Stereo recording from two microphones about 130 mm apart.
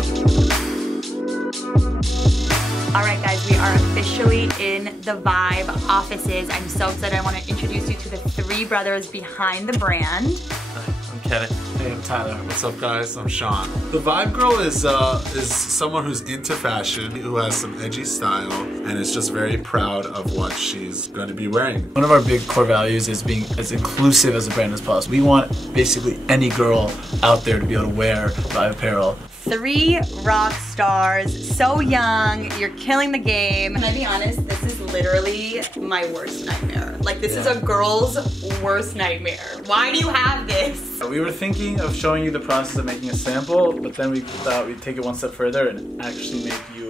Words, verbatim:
All right, guys, we are officially in the Vibe offices. I'm so excited. I want to introduce you to the three brothers behind the brand. Hi, I'm Kevin. Hey, I'm Tyler. What's up, guys? I'm Sean. The Vibe Girl is uh, is someone who's into fashion, who has some edgy style, and is just very proud of what she's going to be wearing. One of our big core values is being as inclusive as a brand as possible. We want basically any girl out there to be able to wear Vibe apparel. Three rock stars, so young, you're killing the game. Can I be honest, this is literally my worst nightmare. Like, this yeah. is a girl's worst nightmare. Why do you have this? We were thinking of showing you the process of making a sample, but then we thought we'd take it one step further and actually make you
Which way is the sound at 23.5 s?
Centre (ahead or behind).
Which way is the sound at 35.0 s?
Centre (ahead or behind).